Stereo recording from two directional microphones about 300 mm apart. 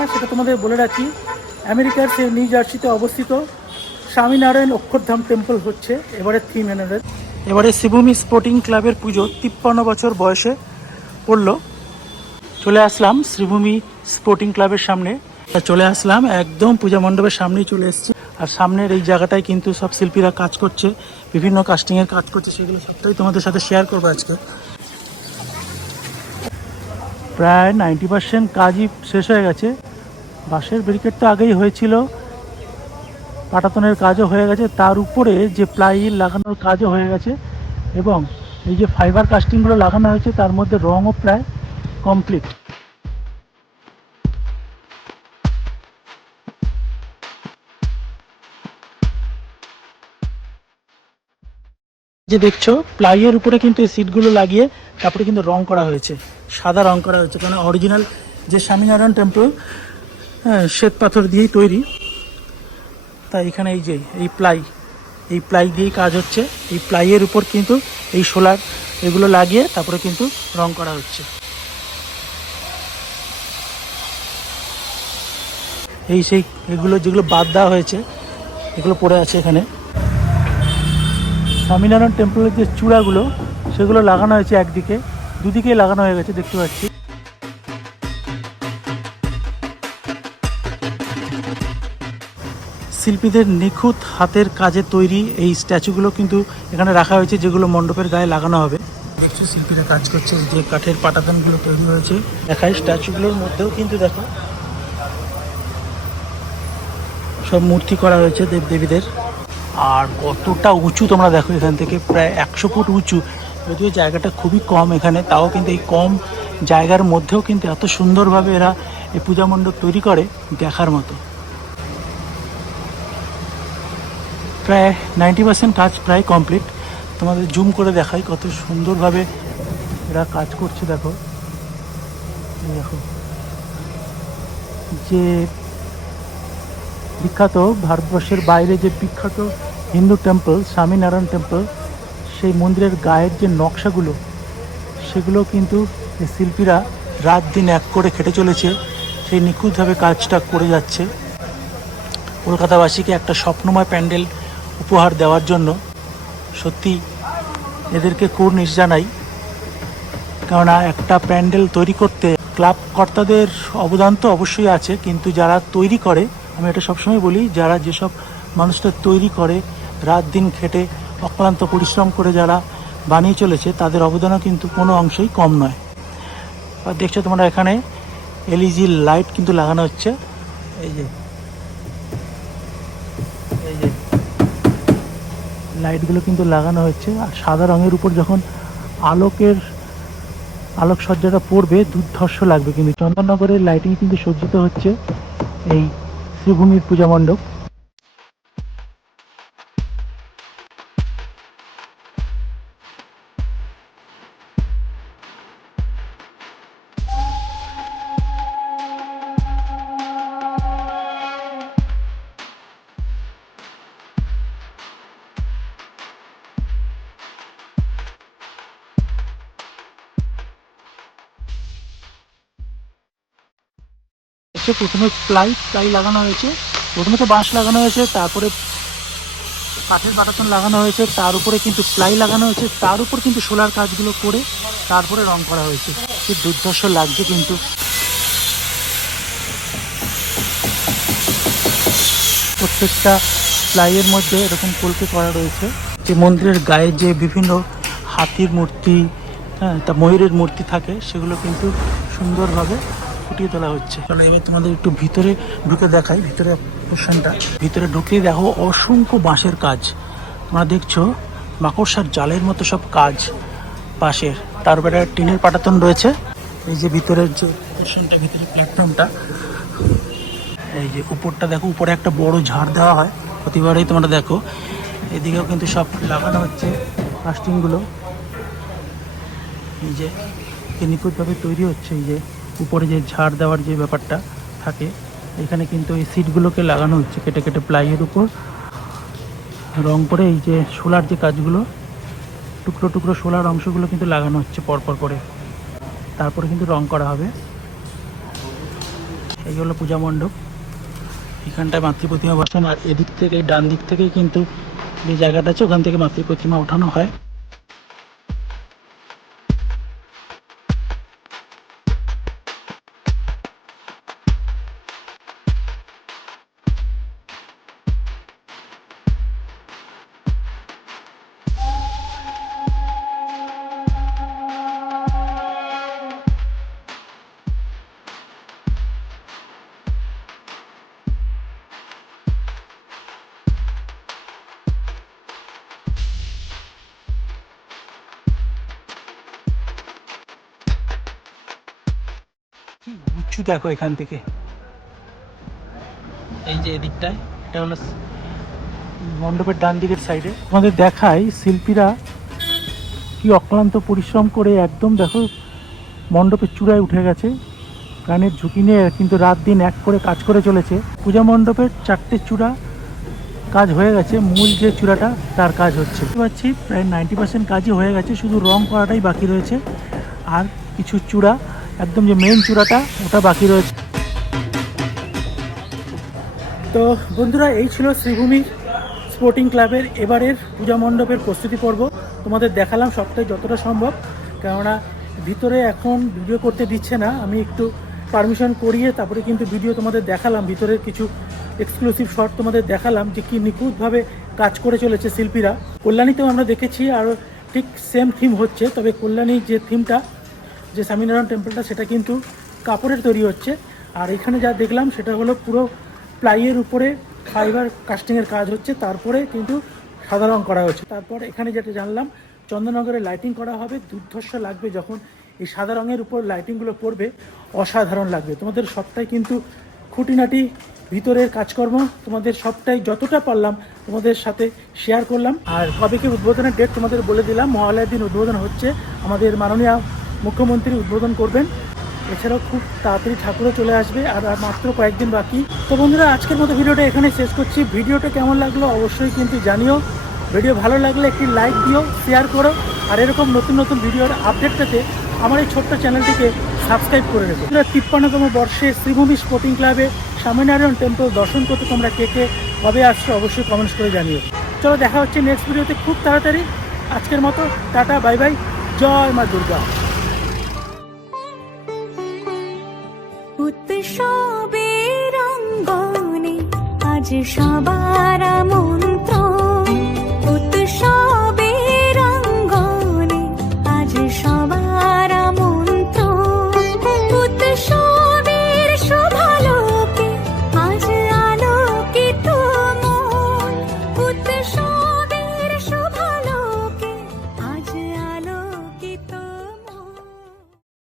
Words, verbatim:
সেটা তোমাদের বলে রাখি, আমেরিকার সেই নিউ জার্সিতে অবস্থিত স্বামীনারায়ণ অক্ষরধাম টেম্পল হচ্ছে এবারে থিম এনাদের। এবারে শিবভূমি স্পোর্টিং ক্লাবের পুজো তিপ্পান্ন বছর বয়সে পড়লো। চলে আসলাম শ্রীভূমি স্পোর্টিং ক্লাবের সামনে, চলে আসলাম একদম পূজা মণ্ডপের সামনেই চলে এসেছি। আর সামনের এই জায়গাটায় কিন্তু সব শিল্পীরা কাজ করছে, বিভিন্ন কাস্টিংয়ের কাজ করছে, সেগুলো সবটাই তোমাদের সাথে শেয়ার করবো আজকে। প্রায় নাইনটি পার্সেন্ট কাজই শেষ হয়ে গেছে। বাঁশের ব্যারিকেড তো আগেই হয়েছিল, পাটাতনের কাজও হয়ে গেছে, তার উপরে যে প্লাই লাগানোর কাজও হয়ে গেছে এবং এই যে ফাইবার কাস্টিংগুলো লাগানো হয়েছে তার মধ্যে রঙও প্রায় কমপ্লিট। যে দেখছো প্লাইয়ের উপরে কিন্তু এই সিটগুলো লাগিয়ে তারপরে কিন্তু রং করা হয়েছে, সাদা রং করা হয়েছে, কারণ অরিজিনাল যে স্বামীনারায়ণ টেম্পল হ্যাঁ শ্বেত পাথর দিয়েই তৈরি, তাই এখানে এই যে এই প্লাই এই প্লাই দিয়েই কাজ হচ্ছে। এই প্লাইয়ের উপর কিন্তু এই সোলার এগুলো লাগিয়ে তারপরে কিন্তু রং করা হচ্ছে। এই সেই এগুলো যেগুলো বাদ দেওয়া হয়েছে এগুলো পড়ে আছে এখানে। স্বামীনারায়ণ টেম্পলের যে চূড়াগুলো সেগুলো লাগানো হয়েছে, একদিকে দুদিকে লাগানো হয়ে গেছে দেখতে পাচ্ছি। শিল্পীদের নিখুঁত হাতের কাজে তৈরি এই স্ট্যাচুগুলো কিন্তু এখানে রাখা হয়েছে, যেগুলো মণ্ডপের গায়ে লাগানো হবে। দেখছো শিল্পীরা কাজ করছে, যে কাঠের পাটাতনগুলো তৈরি হয়েছে দেখায়। স্ট্যাচুগুলোর মধ্যেও কিন্তু দেখো সব মূর্তি করা হয়েছে দেবদেবীদের। আর কতটা উঁচু তোমরা দেখো, এখান থেকে প্রায় একশো ফুট উঁচু। যদিও জায়গাটা খুবই কম এখানে, তাও কিন্তু এই কম জায়গার মধ্যেও কিন্তু এত সুন্দরভাবে এরা এই পূজা মণ্ডপ তৈরি করে, দেখার মতো। প্রায় নাইনটি পার্সেন্ট কাজ প্রায় কমপ্লিট। তোমাদের জুম করে দেখাই কত সুন্দরভাবে এরা কাজ করছে। দেখো দেখো যে বিখ্যাত ভারতবর্ষের বাইরে যে বিখ্যাত হিন্দু টেম্পল স্বামীনারায়ণ টেম্পল, সেই মন্দিরের গায়ের যে নকশাগুলো সেগুলো কিন্তু এই শিল্পীরা রাত দিন এক করে খেটে চলেছে, সেই নিখুঁতভাবে কাজটা করে যাচ্ছে। কলকাতাবাসীকে একটা স্বপ্নময় প্যান্ডেল উপহার দেওয়ার জন্য সত্যি এদেরকে কুর্নিশ জানাই, কেননা একটা প্যান্ডেল তৈরি করতে ক্লাব কর্তাদের অবদান তো অবশ্যই আছে, কিন্তু যারা তৈরি করে, আমি এটা সবসময় বলি, যারা যেসব মানুষটা তৈরি করে রাত দিন খেটে অক্লান্ত পরিশ্রম করে যারা বানিয়ে চলেছে, তাদের অবদানও কিন্তু কোনো অংশেই কম নয়। আর দেখছো তোমরা এখানে এলইডি লাইট কিন্তু লাগানো হচ্ছে, এই যে এই যে লাইটগুলো কিন্তু লাগানো হচ্ছে। আর সাদা রঙের উপর যখন আলোকের আলোকসজ্জাটা পড়বে দুর্ধর্ষ লাগবে। কিন্তু চন্দননগরের লাইটিং কিন্তু সজ্জিত হচ্ছে এই শ্রীভূমির পূজা মণ্ডপ। প্রথমে প্লাই প্লাই লাগানো হয়েছে, প্রথমে তো বাঁশ লাগানো হয়েছে, তারপরে কাঠের পাটাতন লাগানো হয়েছে, তার উপরে কিন্তু প্লাই লাগানো হয়েছে, তার উপর কিন্তু সোলার কাজগুলো করে তারপরে রং করা হয়েছে। খুব দুর্ধর্ষ লাগছে কিন্তু। প্রত্যেকটা প্লাইয়ের মধ্যে এরকম কলকে করা রয়েছে। যে মন্দিরের গায়ে যে বিভিন্ন হাতির মূর্তি, হ্যাঁ তা ময়ূরের মূর্তি থাকে, সেগুলো কিন্তু সুন্দরভাবে ফুটিয়ে তোলা হচ্ছে। চলো এবার তোমাদের একটু ভিতরে ঢুকে দেখাই, ভিতরে পোর্শনটা। ভিতরে ঢুকিয়ে দেখো অসংখ্য বাঁশের কাজ, তোমরা দেখছো মাকড়সার জালের মতো সব কাজ পাশের, তার উপরে টিনের পাটাতন রয়েছে। এই যে ভিতরের যে পোর্শনটা, ভিতরে প্ল্যাটফর্মটা, এই যে উপরটা দেখো, উপরে একটা বড় ঝাড় দেওয়া হয় প্রতিবারেই, তোমরা দেখো। এদিকেও কিন্তু সব লাগানো হচ্ছে কাস্টিংগুলো, এই যে নিখুঁতভাবে তৈরি হচ্ছে। এই যে উপরে যে ঝাড় দেওয়ার যে ব্যাপারটা থাকে, এখানে কিন্তু এই সিটগুলোকে লাগানো হচ্ছে কেটে কেটে প্লাইয়ের উপর রং করে। এই যে শোলার যে কাজগুলো, টুকরো টুকরো শোলার অংশগুলো কিন্তু লাগানো হচ্ছে পরপর করে, তারপরে কিন্তু রং করা হবে। এই হলো পূজা মণ্ডপ, এখানটায় মাতৃ প্রতিমা বসানো। আর এদিক থেকে ডান দিক থেকেই কিন্তু যে জায়গাটা আছে, ওখান থেকে মাতৃ প্রতিমা ওঠানো হয়। উঁচু দেখো এখান থেকে, এই যে এদিকটায়, এটা হলো মণ্ডপের ডান দিকের সাইডে। আমাদের দেখাই শিল্পীরা কি অক্লান্ত পরিশ্রম করে একদম দেখো মণ্ডপের চূড়ায় উঠে গেছে, প্রাণের ঝুঁকি নিয়ে কিন্তু রাত দিন এক করে কাজ করে চলেছে। পূজা মণ্ডপের চারটে চূড়া কাজ হয়ে গেছে, মূল যে চূড়াটা তার কাজ হচ্ছে। দেখতে পাচ্ছি প্রায় নাইনটি পার্সেন্ট কাজই হয়ে গেছে, শুধু রং করাটাই বাকি রয়েছে। আর কিছু চূড়া, একদম যে মেন চূড়াটা, ওটা বাকি রয়েছে। তো বন্ধুরা, এই ছিল শ্রীভূমি স্পোর্টিং ক্লাবের এবারের পূজা মণ্ডপের প্রস্তুতি পর্ব। তোমাদের দেখালাম সবটাই যতটা সম্ভব, কেননা ভিতরে এখন ভিডিও করতে দিচ্ছে না। আমি একটু পারমিশন করিয়ে তারপরে কিন্তু ভিডিও তোমাদের দেখালাম, ভিতরের কিছু এক্সক্লুসিভ শট তোমাদের দেখালাম যে কি নিখুঁতভাবে কাজ করে চলেছে শিল্পীরা। কল্যাণীতেও আমরা দেখেছি আর ঠিক সেম থিম হচ্ছে, তবে কল্যাণীর যে থিমটা, যে স্বামীনারায়ণ টেম্পলটা, সেটা কিন্তু কাপড়ের তৈরি হচ্ছে। আর এখানে যা দেখলাম সেটা হলো পুরো প্লাইয়ের উপরে ফাইবার কাস্টিংয়ের কাজ হচ্ছে, তারপরে কিন্তু সাদা রং করা হচ্ছে। তারপর এখানে যেটা জানলাম, চন্দননগরে লাইটিং করা হবে, দুর্ধর্ষ লাগবে যখন এই সাদা রঙের উপর লাইটিংগুলো পড়বে, অসাধারণ লাগবে। তোমাদের সবটাই কিন্তু খুঁটিনাটি ভিতরের কাজকর্ম তোমাদের সবটাই যতটা পারলাম তোমাদের সাথে শেয়ার করলাম। আর কবেকে উদ্বোধনের ডেট তোমাদের বলে দিলাম, মহালয়ার দিন উদ্বোধন হচ্ছে, আমাদের মাননীয় মুখ্যমন্ত্রী উদ্বোধন করবেন। এছাড়াও খুব তাড়াতাড়ি ঠাকুরও চলে আসবে, আর মাত্র কয়েকদিন বাকি। তো বন্ধুরা, আজকের মতো ভিডিওটা এখানে শেষ করছি। ভিডিওটা কেমন লাগলো অবশ্যই কিন্তু জানিও। ভিডিও ভালো লাগলে একটি লাইক দিও, শেয়ার করো, আর এরকম নতুন নতুন ভিডিওর আপডেট পেতে আমার এই ছোট্ট চ্যানেলটিকে সাবস্ক্রাইব করে রেখো। তিপ্পান্নতম বর্ষে শ্রীভূমি স্পোর্টিং ক্লাবে স্বামীনারায়ণ টেম্পল দর্শন করতে তোমরা কে কে কবে আসছো অবশ্যই কমেন্টস করে জানিও। চলো, দেখা হচ্ছে নেক্সট ভিডিওতে খুব তাড়াতাড়ি। আজকের মতো টাটা, বাই বাই, জয় মা দুর্গা। উৎসবের অঙ্গনে আজ সবার আমন্ত্রণ, উৎসবের অঙ্গনে আজ সবার আমন্ত্রণ, উৎসবের শোভালোকে আজ আলোকিত মন, উৎসবের শোভালোকে আজ আলোকিত।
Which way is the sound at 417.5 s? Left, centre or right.
Centre.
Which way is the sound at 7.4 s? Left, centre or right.
Centre.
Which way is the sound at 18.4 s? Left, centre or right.
Centre.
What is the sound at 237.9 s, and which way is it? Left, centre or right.
Mechanisms, centre.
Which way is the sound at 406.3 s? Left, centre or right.
Centre.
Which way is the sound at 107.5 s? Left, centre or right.
Centre.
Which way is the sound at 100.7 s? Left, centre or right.
Centre.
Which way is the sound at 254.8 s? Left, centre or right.
Centre.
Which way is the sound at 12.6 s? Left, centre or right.
Centre.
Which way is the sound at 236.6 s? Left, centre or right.
Centre.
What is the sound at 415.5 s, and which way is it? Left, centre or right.
A woman's voice, centre.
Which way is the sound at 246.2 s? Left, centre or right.
Centre.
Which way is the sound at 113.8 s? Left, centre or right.
Centre.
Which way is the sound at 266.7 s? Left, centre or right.
Centre.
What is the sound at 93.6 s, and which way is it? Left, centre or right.
Speech, centre.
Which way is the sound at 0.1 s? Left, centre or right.
Centre.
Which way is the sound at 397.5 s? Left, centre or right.
Centre.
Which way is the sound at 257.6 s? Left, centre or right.
Centre.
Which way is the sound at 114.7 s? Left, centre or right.
Centre.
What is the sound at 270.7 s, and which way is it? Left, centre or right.
Speech, centre.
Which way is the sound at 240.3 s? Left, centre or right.
Centre.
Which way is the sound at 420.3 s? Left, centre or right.
Centre.